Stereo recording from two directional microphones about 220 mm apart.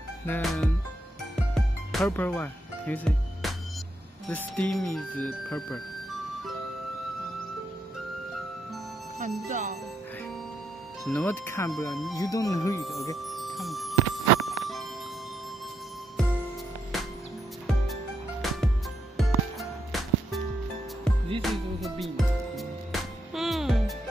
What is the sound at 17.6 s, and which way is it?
Music, centre (ahead or behind).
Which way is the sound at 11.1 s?
5° left (ahead or behind).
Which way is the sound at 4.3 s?
5° left (ahead or behind).